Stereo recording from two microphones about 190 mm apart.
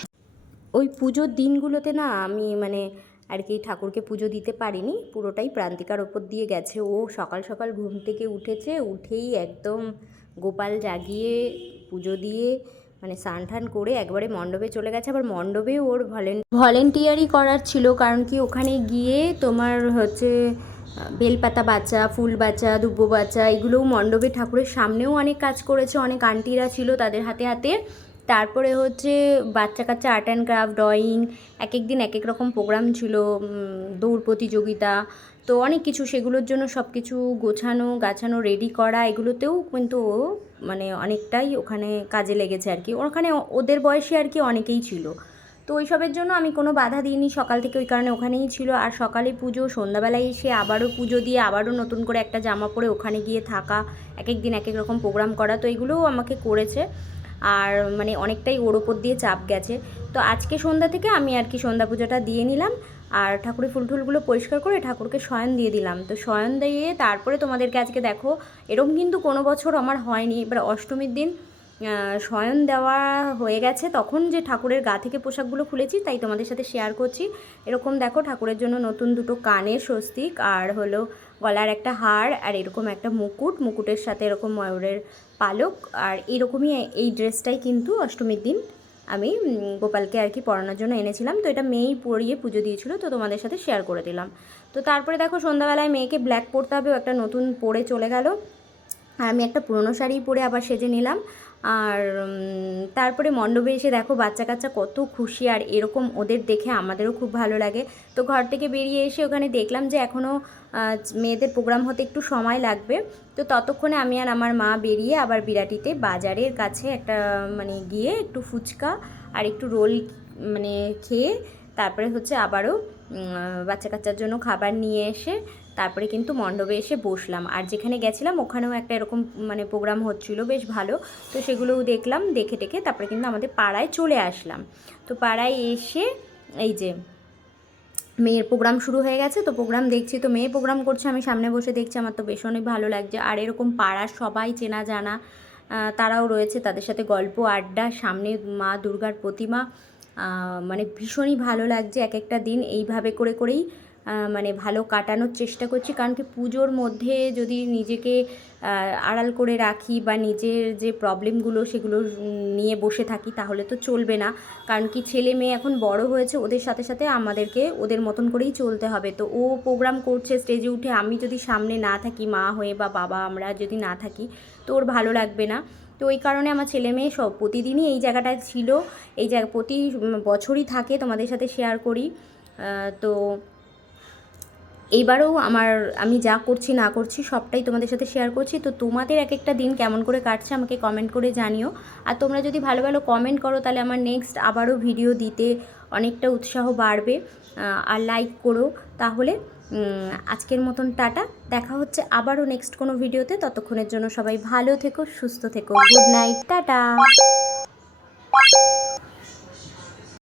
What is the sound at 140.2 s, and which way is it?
A woman's voice, 10° left (ahead or behind).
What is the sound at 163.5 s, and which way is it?
A woman's voice, 10° left (ahead or behind).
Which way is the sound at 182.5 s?
5° left (ahead or behind).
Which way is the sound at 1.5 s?
10° left (ahead or behind).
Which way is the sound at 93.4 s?
10° left (ahead or behind).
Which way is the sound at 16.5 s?
25° left (ahead or behind).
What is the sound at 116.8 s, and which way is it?
A woman's voice, 10° left (ahead or behind).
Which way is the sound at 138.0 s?
15° left (ahead or behind).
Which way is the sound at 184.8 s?
10° left (ahead or behind).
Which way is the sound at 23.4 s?
15° left (ahead or behind).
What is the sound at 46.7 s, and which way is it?
A woman's voice, 15° left (ahead or behind).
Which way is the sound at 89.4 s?
Centre (ahead or behind).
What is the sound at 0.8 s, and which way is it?
A woman's voice, 25° left (ahead or behind).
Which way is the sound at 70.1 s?
10° left (ahead or behind).